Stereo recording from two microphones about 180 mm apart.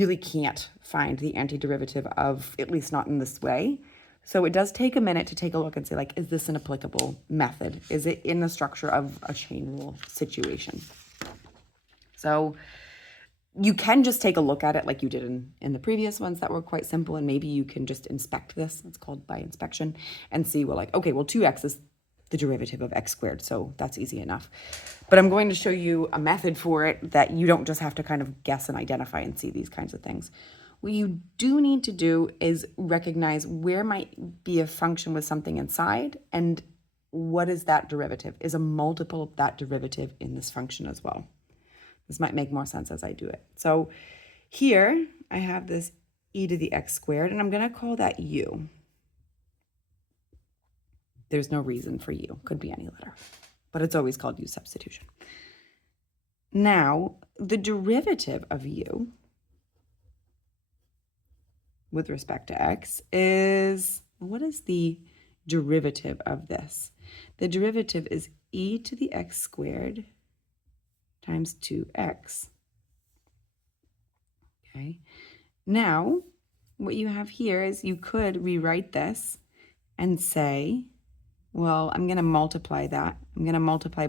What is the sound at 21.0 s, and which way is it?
Speech, 35° left (ahead or behind).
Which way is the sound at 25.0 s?
10° left (ahead or behind).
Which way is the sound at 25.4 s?
25° left (ahead or behind).